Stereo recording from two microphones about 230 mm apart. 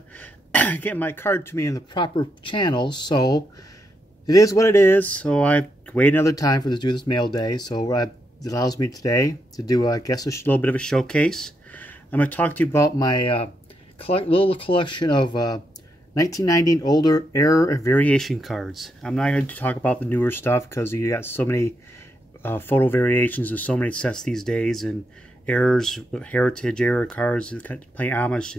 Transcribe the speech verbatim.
get my card to me in the proper channels, so it is what it is. So I wait another time for this to do this mail day, so uh, it allows me today to do, uh, I guess, a little bit of a showcase. I'm going to talk to you about my uh, collect little collection of uh, nineteen ninety and older error and variation cards. I'm not going to talk about the newer stuff because you got so many uh, photo variations of so many sets these days, and errors, heritage era cards paying homage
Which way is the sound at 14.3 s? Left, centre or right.
Left.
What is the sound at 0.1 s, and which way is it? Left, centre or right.
Speech, centre.